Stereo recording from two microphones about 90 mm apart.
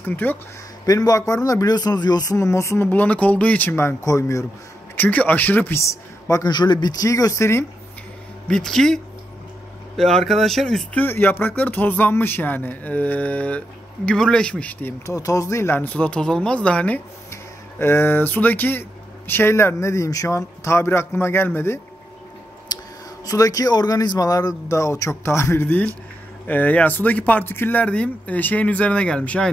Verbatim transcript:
sıkıntı yok. Benim bu akvaryumda biliyorsunuz yosunlu mosunlu bulanık olduğu için ben koymuyorum. Çünkü aşırı pis. Bakın şöyle bitkiyi göstereyim. Bitki e, arkadaşlar üstü yaprakları tozlanmış yani. E, gübürleşmiş diyeyim. To toz değil hani suda toz olmaz da hani e, sudaki şeyler ne diyeyim şu an tabir aklıma gelmedi. Sudaki organizmalar da o çok tabir değil. E, ya sudaki partiküller diyeyim e, şeyin üzerine gelmiş. Aynı.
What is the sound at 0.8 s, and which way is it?
A man's voice, 40° left (ahead or behind).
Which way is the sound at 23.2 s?
40° left (ahead or behind).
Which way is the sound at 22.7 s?
50° left (ahead or behind).